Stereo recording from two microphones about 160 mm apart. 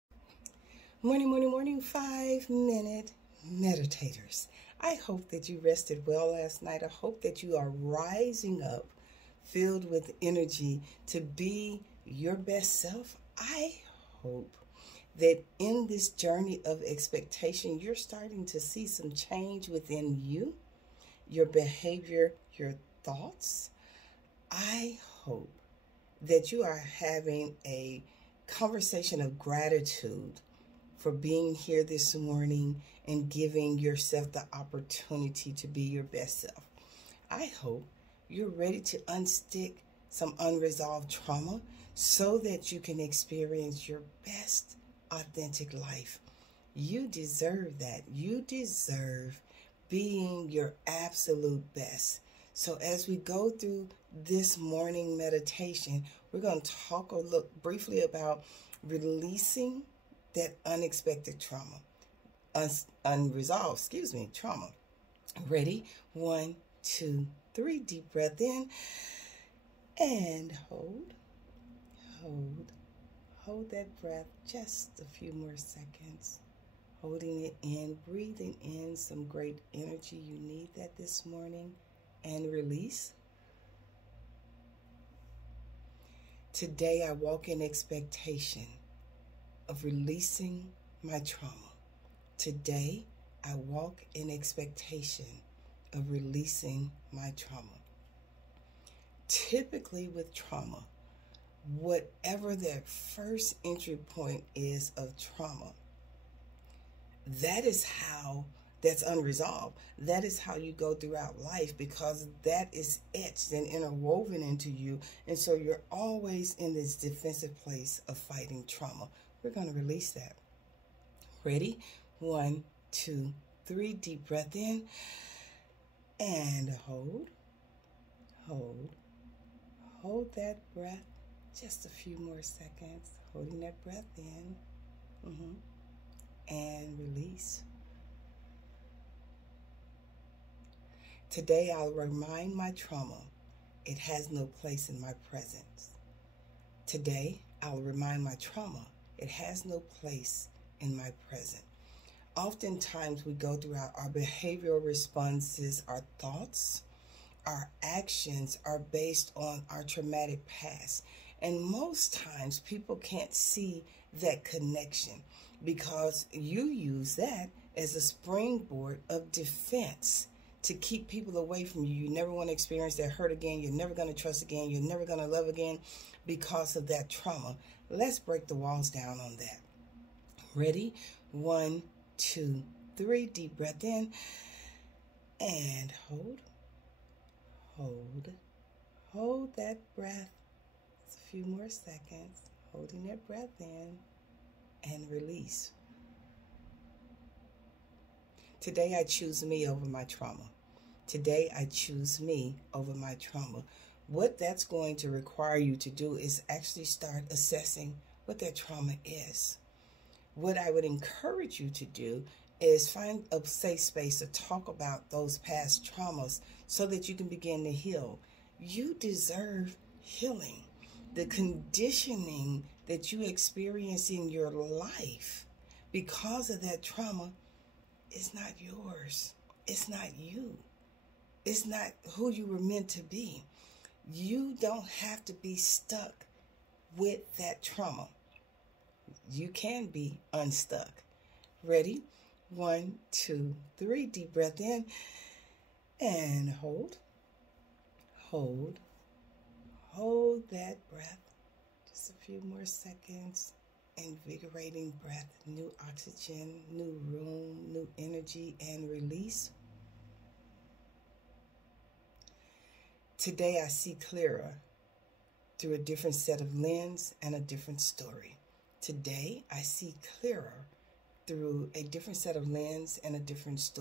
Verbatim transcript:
Morning, morning, morning, five-minute meditators. I hope that you rested well last night. I hope that you are rising up, filled with energy to be your best self. I hope that in this journey of expectation, you're starting to see some change within you, your behavior, your thoughts. I hope that you are having a conversation of gratitude for being here this morning and giving yourself the opportunity to be your best self. I hope you're ready to unstick some unresolved trauma so that you can experience your best authentic life. You deserve that. You deserve being your absolute best. So as we go through this morning meditation, we're going to talk a look briefly about releasing that unexpected trauma, un unresolved, excuse me, trauma. Ready? One, two, three. Deep breath in and hold, hold, hold that breath just a few more seconds. Holding it in, breathing in some great energy. You need that this morning. And release. Today I walk in expectation of releasing my trauma. Today I walk in expectation of releasing my trauma. Typically with trauma, whatever that first entry point is of trauma, that is how that's unresolved. That is how you go throughout life, because that is etched and interwoven into you. And so you're always in this defensive place of fighting trauma. We're going to release that. Ready? One, two, three. Deep breath in and hold, hold, hold that breath. Just a few more seconds. Holding that breath in mm-hmm. and release. Today, I'll remind my trauma it has no place in my presence. Today, I'll remind my trauma it has no place in my present. Oftentimes, we go throughout our behavioral responses, our thoughts, our actions are based on our traumatic past. And most times, people can't see that connection because you use that as a springboard of defense to keep people away from you. You never want to experience that hurt again. You're never going to trust again. You're never going to love again because of that trauma. Let's break the walls down on that. Ready? One, two, three. Deep breath in and hold, hold, hold that breath. It's a few more seconds. Holding that breath in and release. Today, I choose me over my trauma. Today, I choose me over my trauma. What that's going to require you to do is actually start assessing what that trauma is. What I would encourage you to do is find a safe space to talk about those past traumas so that you can begin to heal. You deserve healing. The conditioning that you experience in your life because of that trauma, it's not yours. It's not you. It's not who you were meant to be. You don't have to be stuck with that trauma. You can be unstuck. Ready? One, two, three. Deep breath in and hold, hold, hold that breath. Just a few more seconds. Invigorating breath, new oxygen, new room, new energy, and release. Today I see clearer through a different set of lens and a different story. Today I see clearer through a different set of lens and a different story.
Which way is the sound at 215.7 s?
5° right (ahead or behind).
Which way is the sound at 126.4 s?
25° right (ahead or behind).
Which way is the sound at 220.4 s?
5° right (ahead or behind).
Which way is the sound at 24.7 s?
5° right (ahead or behind).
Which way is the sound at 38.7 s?
5° right (ahead or behind).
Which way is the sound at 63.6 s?
5° right (ahead or behind).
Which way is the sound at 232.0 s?
5° right (ahead or behind).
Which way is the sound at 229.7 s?
5° right (ahead or behind).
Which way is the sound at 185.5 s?
5° right (ahead or behind).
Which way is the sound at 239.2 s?
5° right (ahead or behind).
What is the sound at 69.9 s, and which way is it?
Speech, 35° left (ahead or behind).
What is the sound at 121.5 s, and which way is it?
Speech, 5° right (ahead or behind).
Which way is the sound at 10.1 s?
5° right (ahead or behind).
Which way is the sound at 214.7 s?
15° left (ahead or behind).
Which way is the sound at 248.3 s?
5° right (ahead or behind).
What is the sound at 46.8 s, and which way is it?
Speech, 5° right (ahead or behind).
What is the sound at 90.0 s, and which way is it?
Speech, 5° right (ahead or behind).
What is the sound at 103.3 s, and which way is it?
Speech, 5° right (ahead or behind).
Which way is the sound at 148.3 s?
5° right (ahead or behind).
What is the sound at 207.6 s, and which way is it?
Speech, 5° right (ahead or behind).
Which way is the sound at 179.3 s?
35° left (ahead or behind).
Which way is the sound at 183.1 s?
5° right (ahead or behind).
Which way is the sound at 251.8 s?
5° right (ahead or behind).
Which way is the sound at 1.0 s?
5° right (ahead or behind).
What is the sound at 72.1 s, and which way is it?
Speech, 5° right (ahead or behind).